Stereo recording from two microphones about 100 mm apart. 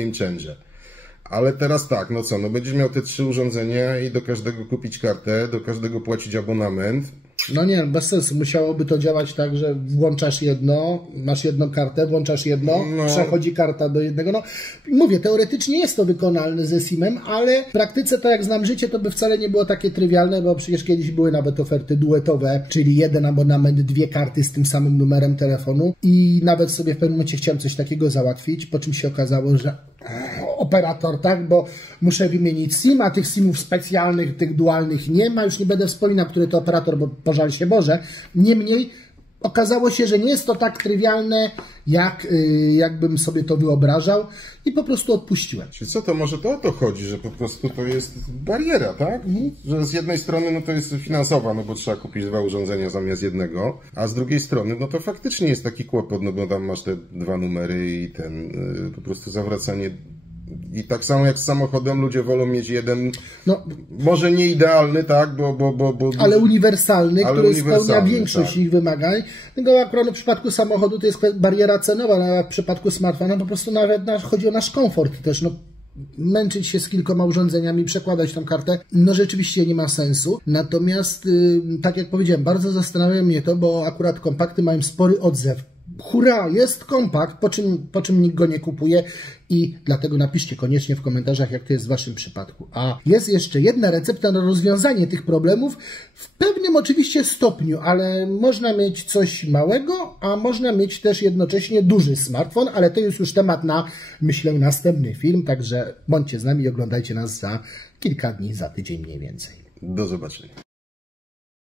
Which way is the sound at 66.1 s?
45° left (ahead or behind).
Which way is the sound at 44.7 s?
45° left (ahead or behind).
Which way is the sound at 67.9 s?
40° left (ahead or behind).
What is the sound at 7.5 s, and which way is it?
Speech, 40° left (ahead or behind).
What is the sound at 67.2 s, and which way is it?
Speech, 20° right (ahead or behind).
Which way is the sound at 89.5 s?
50° left (ahead or behind).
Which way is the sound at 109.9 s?
20° right (ahead or behind).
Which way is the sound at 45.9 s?
20° right (ahead or behind).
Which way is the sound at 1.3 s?
20° right (ahead or behind).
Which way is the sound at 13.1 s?
25° left (ahead or behind).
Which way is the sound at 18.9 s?
50° left (ahead or behind).